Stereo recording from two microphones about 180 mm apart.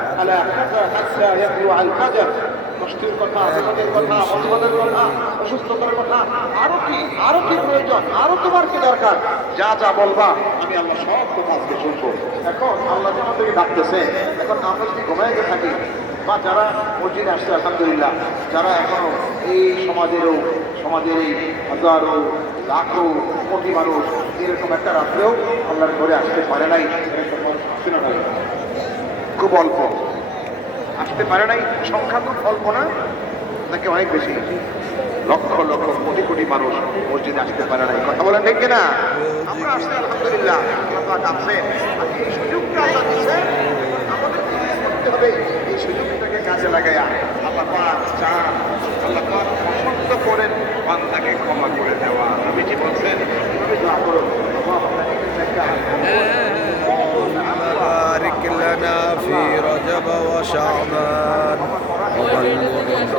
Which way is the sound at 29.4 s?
Centre (ahead or behind).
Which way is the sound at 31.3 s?
10° right (ahead or behind).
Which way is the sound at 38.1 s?
25° right (ahead or behind).